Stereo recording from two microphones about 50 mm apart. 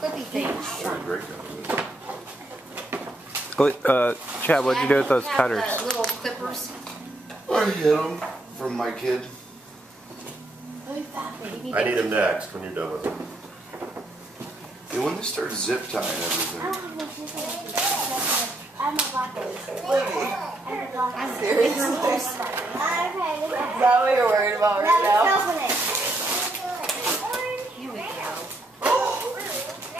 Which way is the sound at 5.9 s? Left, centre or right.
Centre.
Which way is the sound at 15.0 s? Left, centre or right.
Centre.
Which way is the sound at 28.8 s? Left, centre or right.
Right.